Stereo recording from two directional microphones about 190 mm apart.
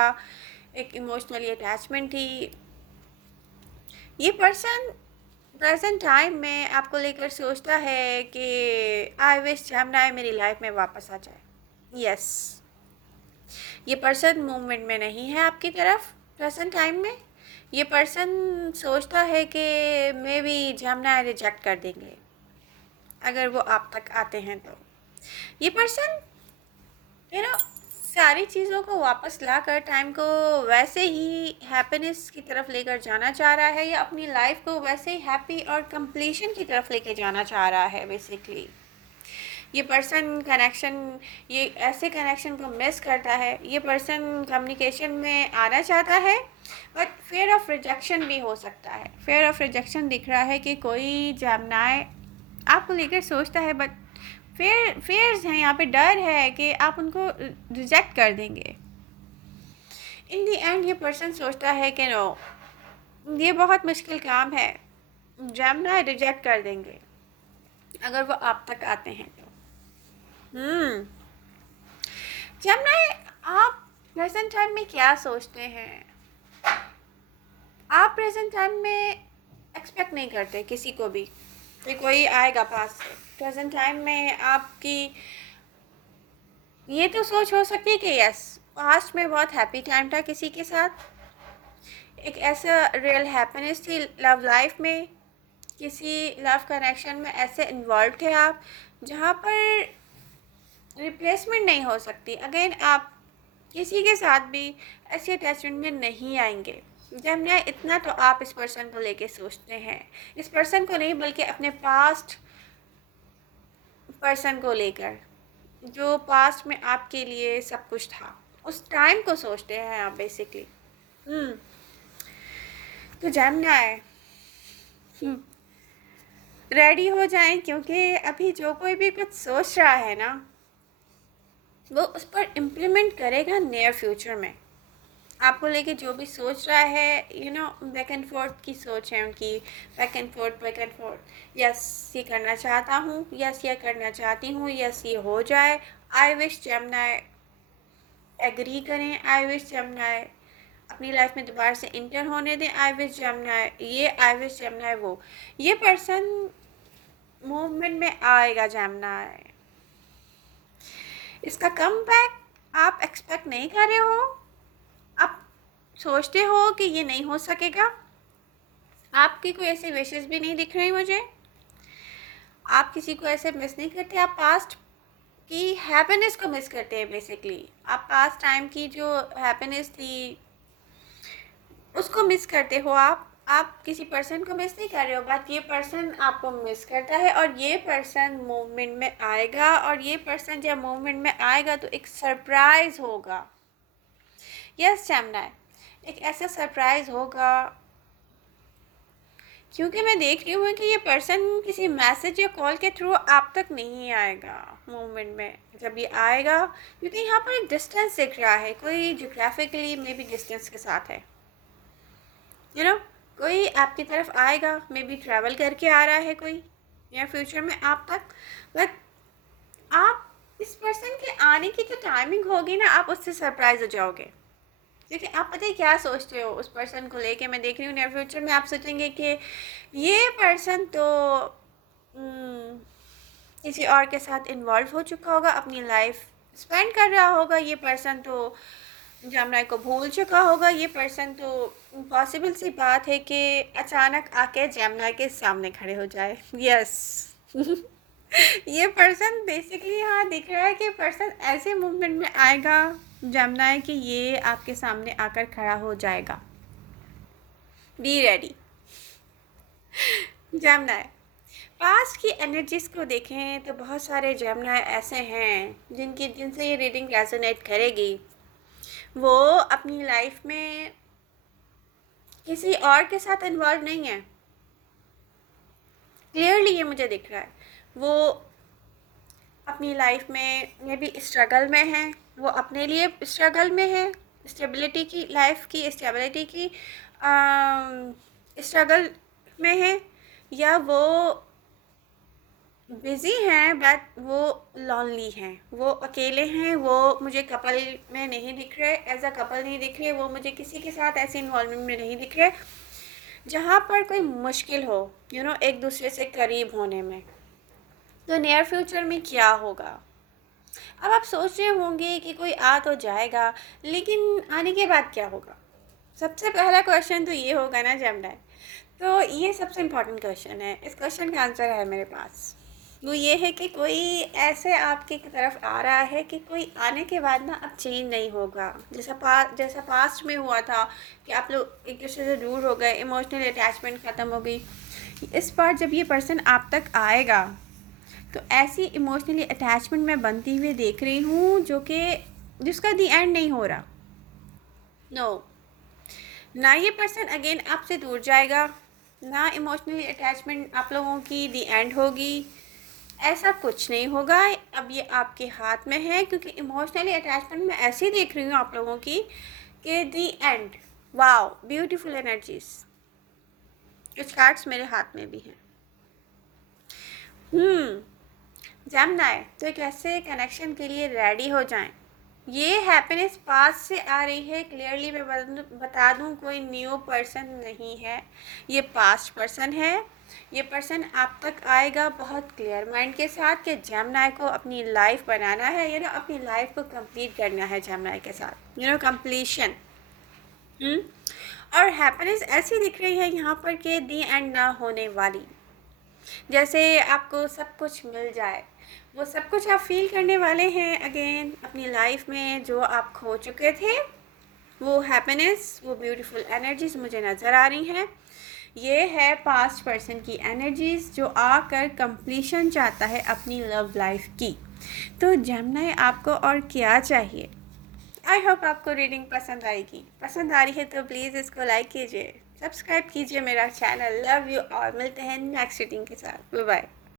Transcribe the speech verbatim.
एक emotionally attachment थी। ये पर्सन प्रेजेंट टाइम में आपको लेकर सोचता है कि आई विश जेमिनी मेरी लाइफ में वापस आ जाए। यस, ये पर्सन मूवमेंट में नहीं है आपकी तरफ प्रेजेंट टाइम में। ये पर्सन सोचता है कि मे बी जेमिनी रिजेक्ट कर देंगे अगर वो आप तक आते हैं तो। ये पर्सन यू नो सारी चीज़ों को वापस लाकर टाइम को वैसे ही हैप्पीनेस की तरफ लेकर जाना चाह रहा है, या अपनी लाइफ को वैसे ही हैप्पी और कंप्लीशन की तरफ लेकर जाना चाह रहा है बेसिकली। ये पर्सन कनेक्शन ये ऐसे कनेक्शन को मिस करता है। ये पर्सन कम्युनिकेशन में आना चाहता है बट फेयर ऑफ रिजेक्शन भी हो सकता है। फेयर ऑफ रिजेक्शन दिख रहा है कि कोई जेमिनी आपको लेकर सोचता है बट फेयर फेयर्स हैं यहाँ पे, डर है कि आप उनको रिजेक्ट कर देंगे। इन दी एंड ये पर्सन सोचता है कि नो, ये बहुत मुश्किल काम है, जेमिनी रिजेक्ट कर देंगे अगर वो आप तक आते हैं तो। हम्म जेमिनी, आप प्रेजेंट टाइम में क्या सोचते हैं? आप प्रेजेंट टाइम में एक्सपेक्ट नहीं करते किसी को भी कि कोई आएगा पास से। प्रेजेंट टाइम में आपकी ये तो सोच हो सकती है कि यस, पास्ट में बहुत हैप्पी टाइम था किसी के साथ, एक ऐसा रियल हैप्पीनेस थी लव लाइफ में, किसी लव कनेक्शन में ऐसे इन्वॉल्व थे आप जहाँ पर रिप्लेसमेंट नहीं हो सकती। अगेन आप किसी के साथ भी ऐसी अटैचमेंट में नहीं आएंगे। जेमिनी, इतना तो आप इस पर्सन को लेके सोचते हैं, इस पर्सन को नहीं बल्कि अपने पास्ट पर्सन को लेकर, जो पास्ट में आपके लिए सब कुछ था, उस टाइम को सोचते हैं आप बेसिकली। हम्म तो जेमिनी रेडी हो जाएं, क्योंकि अभी जो कोई भी कुछ सोच रहा है ना, वो उस पर इम्प्लीमेंट करेगा नियर फ्यूचर में। आपको लेके जो भी सोच रहा है, you know back and fourth की सोच है उनकी, back and fourth back and fourth yes ये करना चाहता हूँ, यस ये करना चाहती हूँ, यस ये हो जाए। आई विश जेमिनी एग्री करें, आई विश जेमिनी अपनी लाइफ में दोबारा से इंटर होने दें, आई विश जेमिनी ये, आई विश जेमिनी वो। ये पर्सन मूवमेंट में आएगा जेमिनी। इसका कम बैक आप एक्सपेक्ट नहीं कर रहे हो, आप सोचते हो कि ये नहीं हो सकेगा। आपकी कोई ऐसी विशेस भी नहीं दिख रही मुझे, आप किसी को ऐसे मिस नहीं करते, आप पास्ट की हैप्पीनेस को मिस करते हैं बेसिकली। आप पास्ट टाइम की जो हैप्पीनेस थी उसको मिस करते हो। आप आप किसी पर्सन को मिस नहीं कर रहे हो, बट ये पर्सन आपको मिस करता है और ये पर्सन मूवमेंट में आएगा। और ये पर्सन जब मूवमेंट में आएगा तो एक सरप्राइज़ होगा। यस जेमिनी, एक ऐसा सरप्राइज़ होगा, क्योंकि मैं देख रही हूँ कि ये पर्सन किसी मैसेज या कॉल के थ्रू आप तक नहीं आएगा मूवमेंट में। जब ये आएगा, क्योंकि यहाँ पर एक डिस्टेंस दिख रहा है, कोई जियोग्राफिकली मे बी डिस्टेंस के साथ है, यू नो कोई आपकी तरफ आएगा, मे बी ट्रैवल करके आ रहा है कोई, या फ्यूचर में आप तक। बट आप इस पर्सन के आने की जो टाइमिंग होगी ना, आप उससे सरप्राइज हो जाओगे, क्योंकि आप पता है क्या सोचते हो उस पर्सन को लेके। मैं देख रही हूँ नियर फ्यूचर में आप सोचेंगे कि ये पर्सन तो हुँ। किसी और के साथ इन्वॉल्व हो चुका होगा, अपनी लाइफ़ स्पेंड कर रहा होगा ये पर्सन, तो जमुना को भूल चुका होगा ये पर्सन, तो पॉसिबल सी बात है कि अचानक आके जमुना के सामने खड़े हो जाए। यस। ये पर्सन बेसिकली हाँ, दिख रहा है कि पर्सन ऐसे मूवमेंट में आएगा जमुना कि ये आपके सामने आकर खड़ा हो जाएगा। Be ready. जमुना पास्ट की एनर्जीज को देखें तो बहुत सारे जमुना ऐसे हैं जिनकी जिनसे ये रीडिंग रेजोनेट करेगी। वो अपनी लाइफ में किसी और के साथ इन्वॉल्व नहीं है, क्लियरली ये मुझे दिख रहा है। वो अपनी लाइफ में मे बी स्ट्रगल में है, वो अपने लिए स्ट्रगल में है, स्टेबिलिटी की, लाइफ की स्टेबिलिटी की स्ट्रगल में है, या वो बिज़ी हैं बट वो लॉनली हैं, वो अकेले हैं। वो मुझे कपल में नहीं दिख रहे, एज अ कपल नहीं दिख रहे, वो मुझे किसी के साथ ऐसे इन्वॉल्वमेंट में नहीं दिख रहे जहाँ पर कोई मुश्किल हो यू you नो know, एक दूसरे से करीब होने में। तो नियर फ्यूचर में क्या होगा? अब आप सोच रहे होंगे कि कोई आ तो जाएगा, लेकिन आने के बाद क्या होगा? सबसे पहला क्वेश्चन तो ये होगा ना जमुना। तो ये सबसे इम्पोर्टेंट क्वेश्चन है, इस क्वेश्चन का आंसर है मेरे पास। वो ये है कि कोई ऐसे आपकी तरफ आ रहा है कि कोई आने के बाद ना अब चेंज नहीं होगा, जैसा पा जैसा पास्ट में हुआ था कि आप लोग एक दूसरे से दूर हो गए, इमोशनल अटैचमेंट ख़त्म हो गई। इस बार जब ये पर्सन आप तक आएगा तो ऐसी इमोशनली अटैचमेंट मैं बनती हुई देख रही हूँ जो कि जिसका दी एंड नहीं हो रहा। No no. ना ये पर्सन अगेन आपसे दूर जाएगा, ना इमोशनली अटैचमेंट आप लोगों की दी एंड होगी, ऐसा कुछ नहीं होगा। अब ये आपके हाथ में है, क्योंकि इमोशनली अटैचमेंट मैं ऐसी देख रही हूँ आप लोगों की कि दी एंड। Wow, beautiful energies. कुछ कार्ड्स मेरे हाथ में भी हैं। हम्म जमुना तो एक ऐसे कनेक्शन के लिए रेडी हो जाएं। ये हैप्पीनेस पास से आ रही है, क्लियरली मैं बता दूं, कोई न्यू पर्सन नहीं है, ये पास्ट पर्सन है। ये पर्सन आप तक आएगा बहुत क्लियर माइंड के साथ कि जमुना को अपनी लाइफ बनाना है, यू नो अपनी लाइफ को कंप्लीट करना है जमुना के साथ, यू नो कंप्लीशन। और हैप्पीनेस ऐसी दिख रही है यहाँ पर कि दी एंड ना होने वाली, जैसे आपको सब कुछ मिल जाए। वो सब कुछ आप फील करने वाले हैं अगेन अपनी लाइफ में जो आप खो चुके थे। वो हैप्पीनेस, वो ब्यूटीफुल एनर्जीज मुझे नज़र आ रही हैं। ये है पास्ट पर्सन की एनर्जीज जो आकर कंप्लीशन चाहता है अपनी लव लाइफ की। तो जमुना आपको और क्या चाहिए? आई होप आपको रीडिंग पसंद आएगी। पसंद आ रही है तो प्लीज़ इसको लाइक कीजिए, सब्सक्राइब कीजिए मेरा चैनल। लव यू और मिलते हैं नेक्स्ट रीडिंग के साथ। Bye bye.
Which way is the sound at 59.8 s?
15° right (ahead or behind).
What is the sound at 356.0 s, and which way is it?
Speech, 20° right (ahead or behind).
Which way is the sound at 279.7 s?
15° right (ahead or behind).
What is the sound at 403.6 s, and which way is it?
Speech, 20° right (ahead or behind).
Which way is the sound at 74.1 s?
5° right (ahead or behind).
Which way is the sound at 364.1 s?
15° right (ahead or behind).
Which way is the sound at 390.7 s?
15° right (ahead or behind).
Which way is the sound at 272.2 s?
15° right (ahead or behind).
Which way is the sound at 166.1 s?
20° right (ahead or behind).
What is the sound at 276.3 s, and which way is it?
A woman's voice, 15° right (ahead or behind).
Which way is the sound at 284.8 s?
20° right (ahead or behind).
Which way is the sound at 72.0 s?
10° right (ahead or behind).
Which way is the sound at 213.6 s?
20° right (ahead or behind).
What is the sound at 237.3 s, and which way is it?
A woman's voice, 20° right (ahead or behind).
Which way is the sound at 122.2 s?
20° right (ahead or behind).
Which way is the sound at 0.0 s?
20° right (ahead or behind).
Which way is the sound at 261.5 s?
15° right (ahead or behind).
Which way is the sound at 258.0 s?
15° right (ahead or behind).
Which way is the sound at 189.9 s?
20° right (ahead or behind).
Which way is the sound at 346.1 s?
20° right (ahead or behind).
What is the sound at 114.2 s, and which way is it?
A woman's voice, 15° right (ahead or behind).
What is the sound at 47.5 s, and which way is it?
A woman's voice, 15° right (ahead or behind).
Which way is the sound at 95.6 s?
15° right (ahead or behind).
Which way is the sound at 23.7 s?
20° right (ahead or behind).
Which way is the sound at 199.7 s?
15° right (ahead or behind).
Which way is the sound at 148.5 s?
20° right (ahead or behind).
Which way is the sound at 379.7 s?
15° right (ahead or behind).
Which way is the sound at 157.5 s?
20° right (ahead or behind).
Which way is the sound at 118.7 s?
15° right (ahead or behind).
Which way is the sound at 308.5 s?
15° right (ahead or behind).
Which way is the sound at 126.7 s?
15° right (ahead or behind).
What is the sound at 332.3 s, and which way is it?
A woman's voice, 20° right (ahead or behind).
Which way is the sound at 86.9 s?
5° right (ahead or behind).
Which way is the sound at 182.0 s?
20° right (ahead or behind).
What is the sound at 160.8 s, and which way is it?
A woman's voice, 20° right (ahead or behind).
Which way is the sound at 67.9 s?
10° right (ahead or behind).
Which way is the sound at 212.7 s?
20° right (ahead or behind).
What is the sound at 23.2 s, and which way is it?
Speech, 20° right (ahead or behind).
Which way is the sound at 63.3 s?
20° right (ahead or behind).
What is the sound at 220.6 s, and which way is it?
A woman's voice, 20° right (ahead or behind).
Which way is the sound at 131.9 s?
15° right (ahead or behind).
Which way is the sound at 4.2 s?
15° right (ahead or behind).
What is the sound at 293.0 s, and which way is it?
A woman's voice, 15° right (ahead or behind).